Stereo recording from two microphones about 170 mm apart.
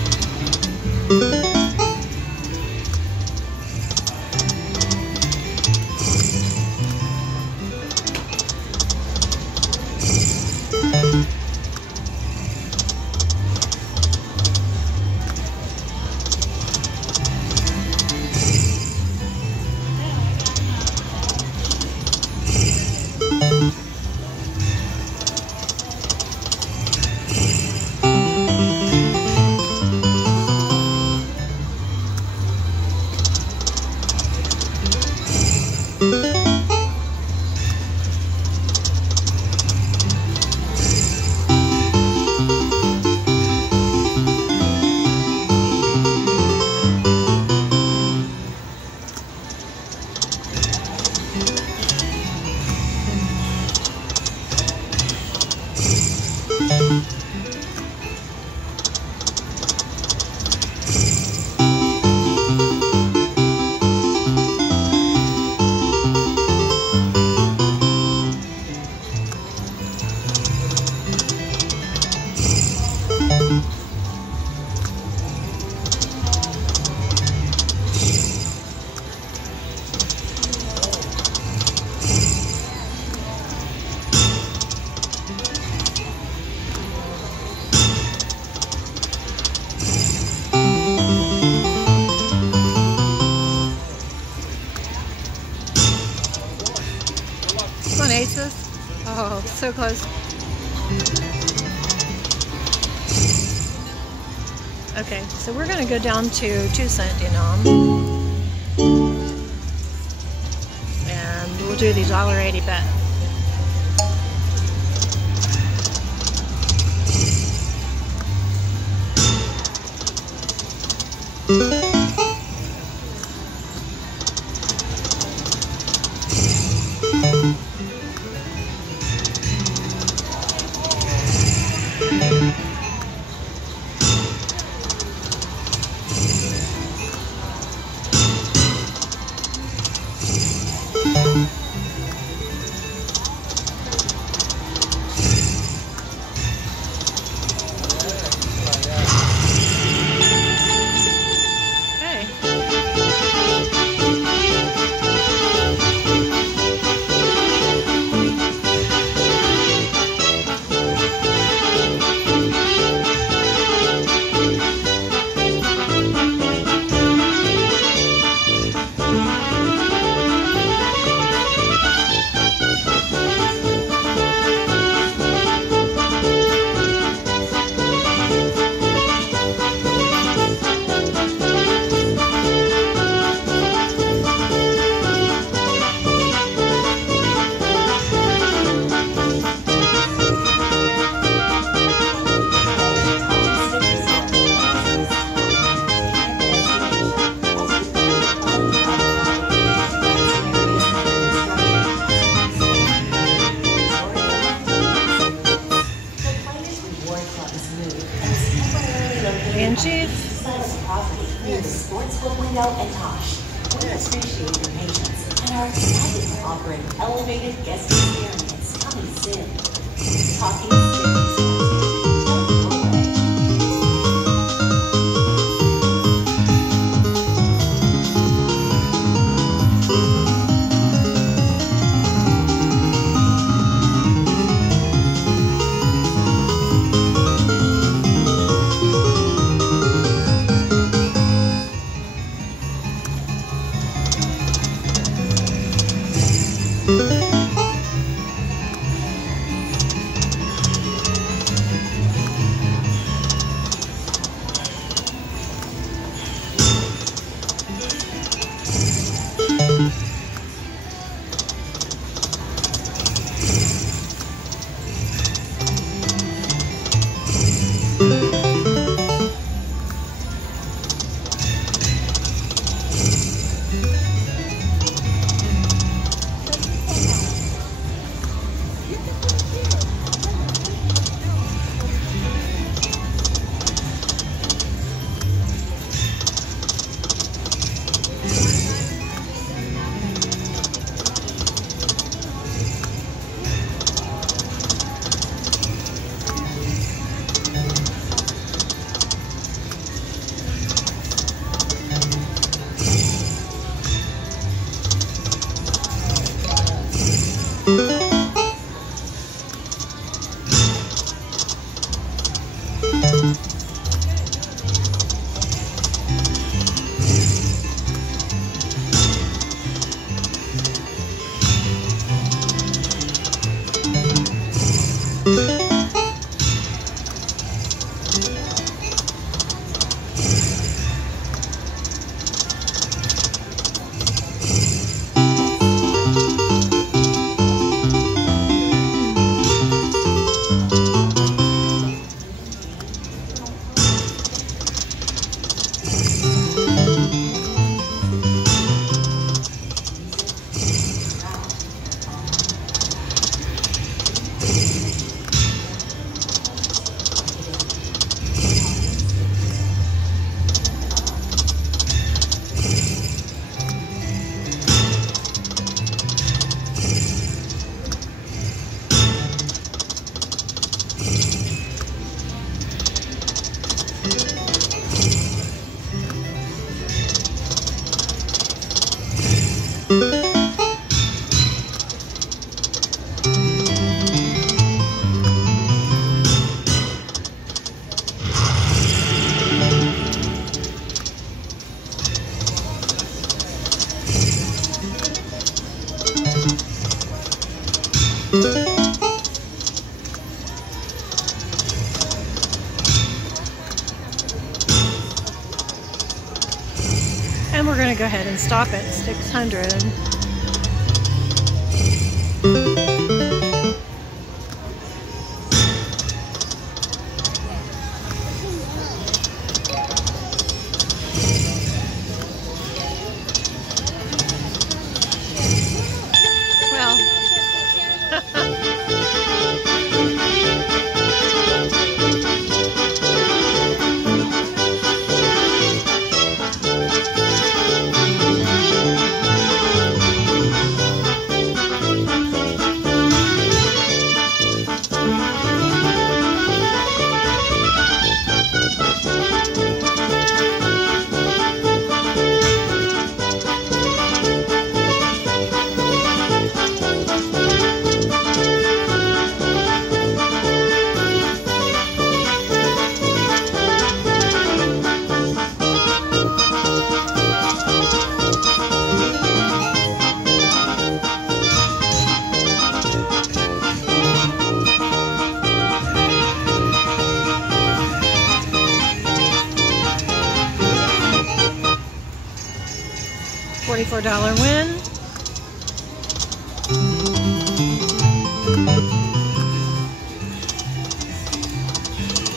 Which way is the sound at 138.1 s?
5° right (ahead or behind).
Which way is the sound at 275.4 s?
5° right (ahead or behind).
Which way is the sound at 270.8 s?
20° right (ahead or behind).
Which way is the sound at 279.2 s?
20° right (ahead or behind).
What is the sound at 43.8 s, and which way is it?
Music, centre (ahead or behind).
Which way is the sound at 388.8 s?
20° left (ahead or behind).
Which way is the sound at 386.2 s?
20° left (ahead or behind).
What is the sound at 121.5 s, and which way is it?
Music, 15° left (ahead or behind).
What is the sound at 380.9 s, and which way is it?
Music, 25° right (ahead or behind).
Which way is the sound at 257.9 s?
15° left (ahead or behind).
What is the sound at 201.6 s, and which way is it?
Music, 5° right (ahead or behind).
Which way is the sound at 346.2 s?
30° right (ahead or behind).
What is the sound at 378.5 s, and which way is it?
Music, 15° left (ahead or behind).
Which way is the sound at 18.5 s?
Centre (ahead or behind).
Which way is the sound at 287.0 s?
20° left (ahead or behind).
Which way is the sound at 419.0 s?
20° right (ahead or behind).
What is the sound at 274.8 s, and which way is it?
Music, 20° right (ahead or behind).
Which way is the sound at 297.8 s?
20° left (ahead or behind).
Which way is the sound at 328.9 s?
20° left (ahead or behind).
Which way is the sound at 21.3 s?
20° left (ahead or behind).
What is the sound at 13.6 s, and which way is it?
Music, 20° left (ahead or behind).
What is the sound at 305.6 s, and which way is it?
Music, 20° left (ahead or behind).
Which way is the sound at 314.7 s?
25° right (ahead or behind).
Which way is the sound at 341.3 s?
20° left (ahead or behind).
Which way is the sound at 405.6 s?
15° left (ahead or behind).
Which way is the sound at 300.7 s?
20° right (ahead or behind).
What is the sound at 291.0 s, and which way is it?
Music, 15° left (ahead or behind).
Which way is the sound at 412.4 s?
15° left (ahead or behind).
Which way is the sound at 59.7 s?
20° left (ahead or behind).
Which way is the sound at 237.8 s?
20° left (ahead or behind).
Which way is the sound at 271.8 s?
15° left (ahead or behind).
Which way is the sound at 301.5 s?
20° left (ahead or behind).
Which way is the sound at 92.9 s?
Centre (ahead or behind).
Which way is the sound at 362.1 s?
20° left (ahead or behind).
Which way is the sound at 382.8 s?
20° right (ahead or behind).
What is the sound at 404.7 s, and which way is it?
Music, 20° left (ahead or behind).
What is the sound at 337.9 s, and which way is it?
Music, 20° left (ahead or behind).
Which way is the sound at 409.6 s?
20° right (ahead or behind).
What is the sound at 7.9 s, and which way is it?
Music, 20° right (ahead or behind).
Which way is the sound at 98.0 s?
5° left (ahead or behind).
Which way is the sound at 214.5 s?
15° left (ahead or behind).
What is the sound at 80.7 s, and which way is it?
Music, 20° left (ahead or behind).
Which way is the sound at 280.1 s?
15° left (ahead or behind).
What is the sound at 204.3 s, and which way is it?
Music, centre (ahead or behind).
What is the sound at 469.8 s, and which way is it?
Music, 20° left (ahead or behind).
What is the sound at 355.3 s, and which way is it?
Music, 30° right (ahead or behind).